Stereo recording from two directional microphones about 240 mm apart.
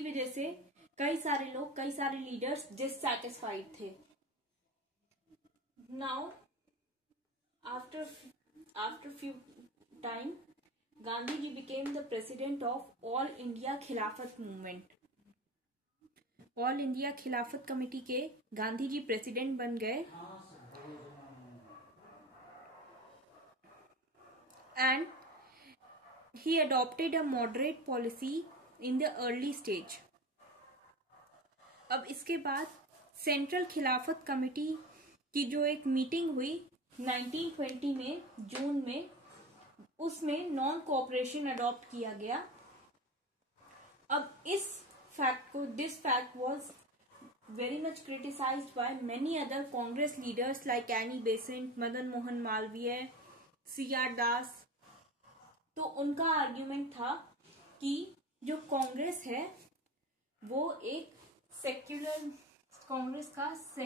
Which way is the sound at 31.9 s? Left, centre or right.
Right.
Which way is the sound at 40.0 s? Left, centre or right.
Right.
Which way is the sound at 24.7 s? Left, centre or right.
Right.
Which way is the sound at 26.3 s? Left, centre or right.
Right.